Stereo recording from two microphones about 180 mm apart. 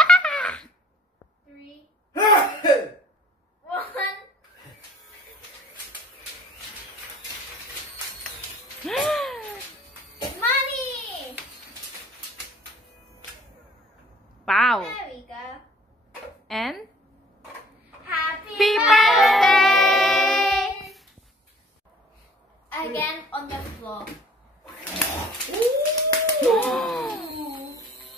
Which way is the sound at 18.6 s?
Centre (ahead or behind).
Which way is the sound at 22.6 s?
10° left (ahead or behind).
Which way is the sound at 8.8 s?
Centre (ahead or behind).